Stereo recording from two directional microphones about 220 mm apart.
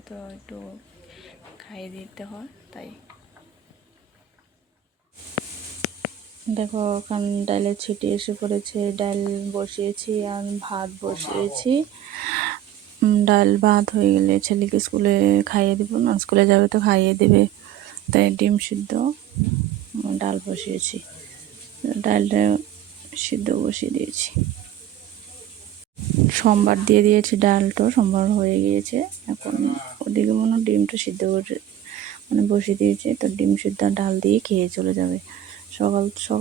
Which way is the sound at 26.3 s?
40° right (ahead or behind).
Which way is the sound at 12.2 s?
45° right (ahead or behind).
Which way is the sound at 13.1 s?
40° right (ahead or behind).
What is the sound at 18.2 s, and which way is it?
Speech, 45° right (ahead or behind).